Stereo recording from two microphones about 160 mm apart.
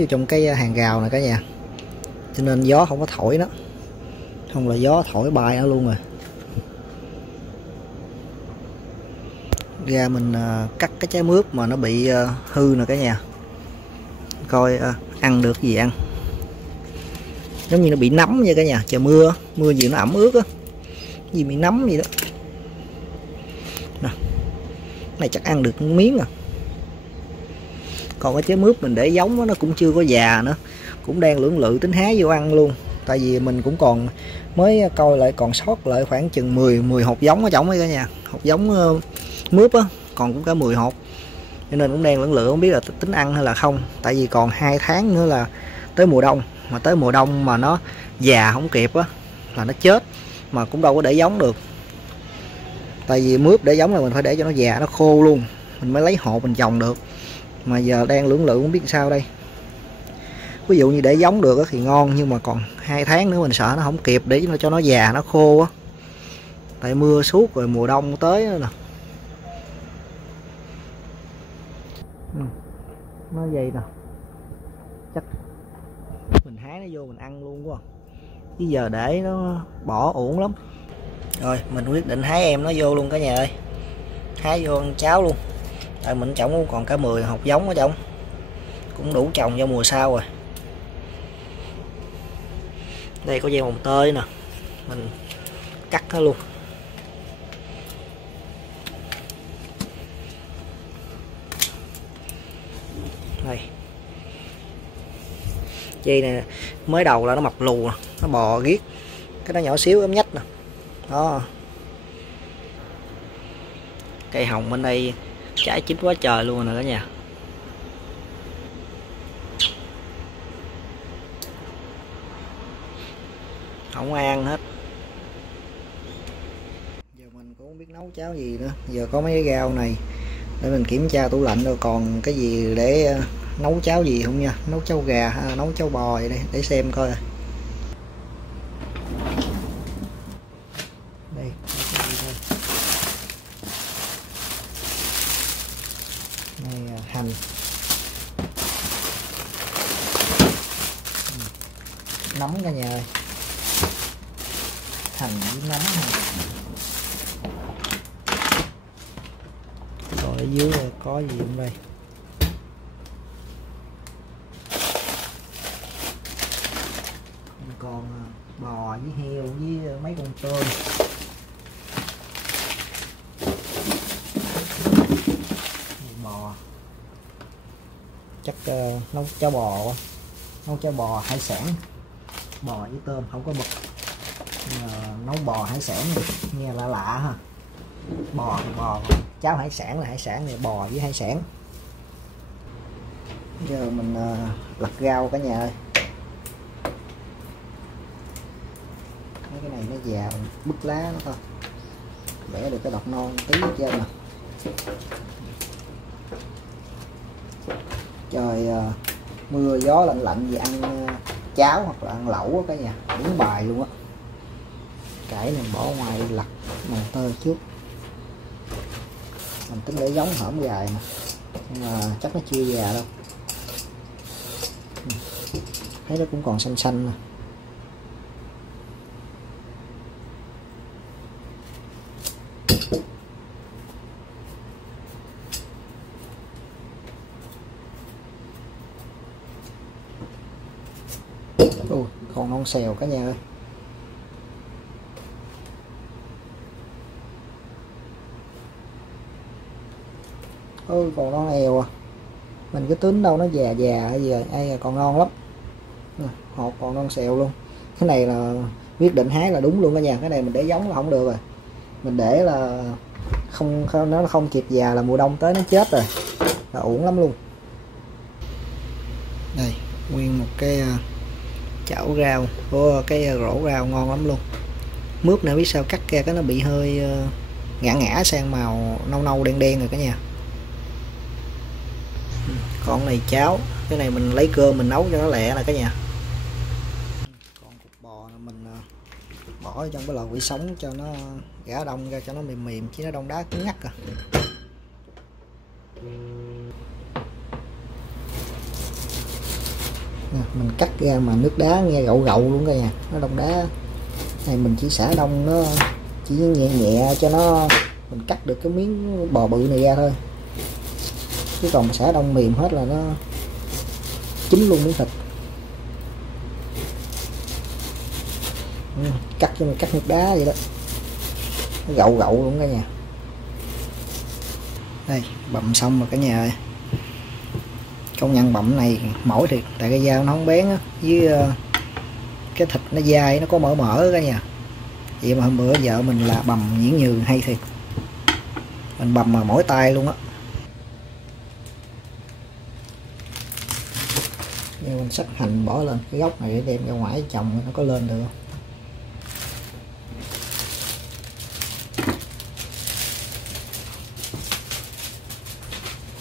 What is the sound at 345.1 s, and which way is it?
Speech, 35° right (ahead or behind).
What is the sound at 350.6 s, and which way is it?
Crumpling, 25° right (ahead or behind).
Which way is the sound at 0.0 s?
25° left (ahead or behind).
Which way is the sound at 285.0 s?
10° right (ahead or behind).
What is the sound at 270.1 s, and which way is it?
Speech, centre (ahead or behind).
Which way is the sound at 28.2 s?
15° left (ahead or behind).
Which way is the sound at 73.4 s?
15° right (ahead or behind).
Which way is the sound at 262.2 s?
30° right (ahead or behind).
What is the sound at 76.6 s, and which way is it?
Speech, 10° left (ahead or behind).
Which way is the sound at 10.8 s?
10° left (ahead or behind).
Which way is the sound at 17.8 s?
5° right (ahead or behind).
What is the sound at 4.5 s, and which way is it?
A man's voice, 40° left (ahead or behind).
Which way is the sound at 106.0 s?
10° left (ahead or behind).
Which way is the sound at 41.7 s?
10° left (ahead or behind).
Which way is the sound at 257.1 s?
35° right (ahead or behind).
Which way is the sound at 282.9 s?
5° right (ahead or behind).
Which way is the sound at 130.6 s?
Centre (ahead or behind).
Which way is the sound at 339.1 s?
Centre (ahead or behind).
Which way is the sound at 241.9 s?
30° right (ahead or behind).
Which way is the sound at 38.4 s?
25° right (ahead or behind).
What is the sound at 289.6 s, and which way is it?
Speech, 5° left (ahead or behind).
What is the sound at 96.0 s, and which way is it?
Speech, centre (ahead or behind).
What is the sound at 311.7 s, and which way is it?
Speech, 35° right (ahead or behind).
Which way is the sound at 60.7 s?
20° left (ahead or behind).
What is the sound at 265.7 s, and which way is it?
Coin, 10° right (ahead or behind).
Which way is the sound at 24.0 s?
5° left (ahead or behind).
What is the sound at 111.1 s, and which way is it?
Speech, 15° right (ahead or behind).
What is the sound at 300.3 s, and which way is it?
Speech, 30° right (ahead or behind).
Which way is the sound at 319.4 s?
35° right (ahead or behind).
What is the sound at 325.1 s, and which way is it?
Speech, 5° right (ahead or behind).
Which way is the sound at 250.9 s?
30° right (ahead or behind).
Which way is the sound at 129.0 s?
10° left (ahead or behind).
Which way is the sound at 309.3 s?
30° right (ahead or behind).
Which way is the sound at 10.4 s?
10° right (ahead or behind).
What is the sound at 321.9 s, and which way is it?
Speech, 35° right (ahead or behind).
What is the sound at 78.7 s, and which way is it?
Speech, 10° left (ahead or behind).